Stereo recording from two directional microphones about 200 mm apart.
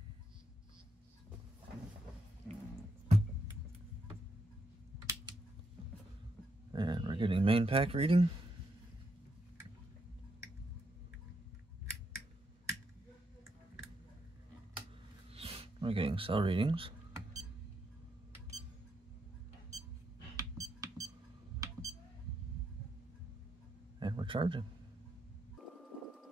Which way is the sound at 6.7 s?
20° right (ahead or behind).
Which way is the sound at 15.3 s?
30° right (ahead or behind).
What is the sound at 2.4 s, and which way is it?
Music, 5° left (ahead or behind).